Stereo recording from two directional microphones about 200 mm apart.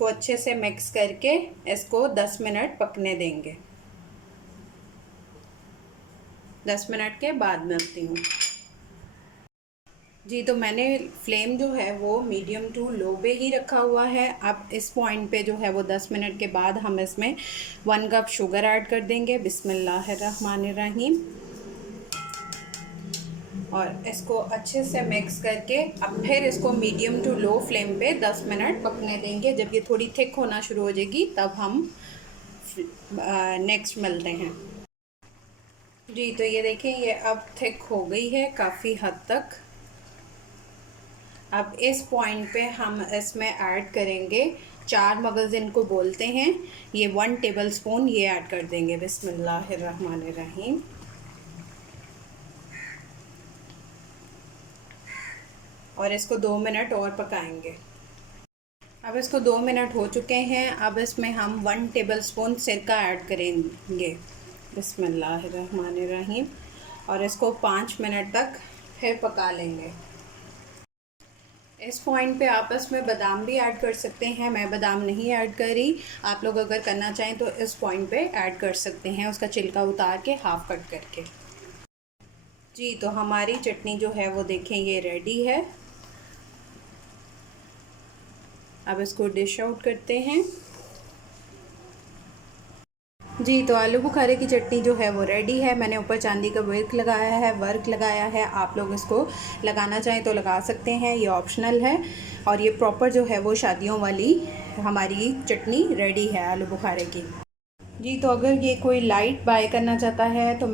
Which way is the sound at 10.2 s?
45° right (ahead or behind).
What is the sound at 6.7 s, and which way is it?
A woman's voice, 50° right (ahead or behind).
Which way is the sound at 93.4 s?
15° right (ahead or behind).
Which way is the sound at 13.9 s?
55° right (ahead or behind).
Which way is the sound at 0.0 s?
40° right (ahead or behind).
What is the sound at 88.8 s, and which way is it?
Speech, 45° right (ahead or behind).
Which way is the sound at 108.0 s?
5° right (ahead or behind).